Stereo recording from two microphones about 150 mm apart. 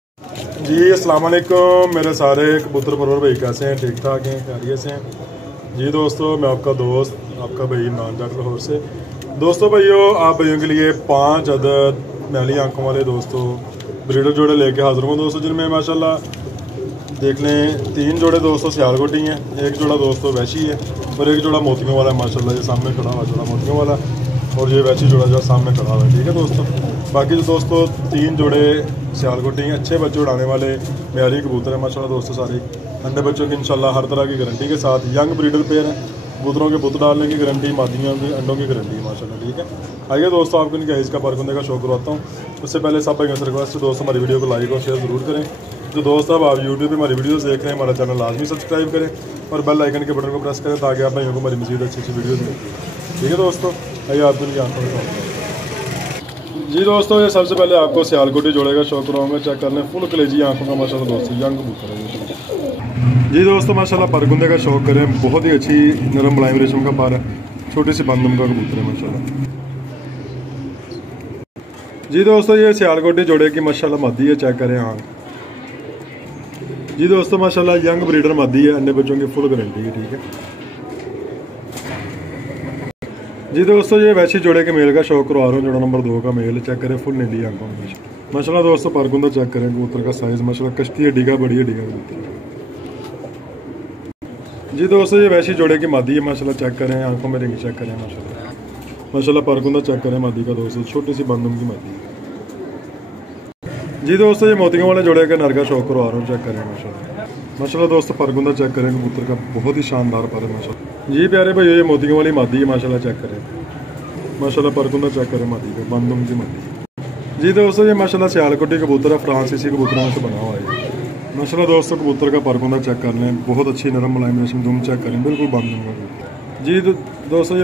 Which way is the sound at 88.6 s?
20° right (ahead or behind).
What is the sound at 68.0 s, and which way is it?
A man's voice, 30° right (ahead or behind).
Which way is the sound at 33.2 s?
25° right (ahead or behind).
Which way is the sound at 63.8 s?
25° right (ahead or behind).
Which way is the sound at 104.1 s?
30° right (ahead or behind).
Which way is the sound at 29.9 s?
15° right (ahead or behind).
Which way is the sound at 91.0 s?
20° right (ahead or behind).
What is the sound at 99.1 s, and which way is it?
A man's voice, 55° right (ahead or behind).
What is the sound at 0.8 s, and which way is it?
Speech, 20° right (ahead or behind).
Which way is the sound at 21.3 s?
35° right (ahead or behind).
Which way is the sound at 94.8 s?
45° right (ahead or behind).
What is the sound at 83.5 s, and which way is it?
A man's voice, 45° right (ahead or behind).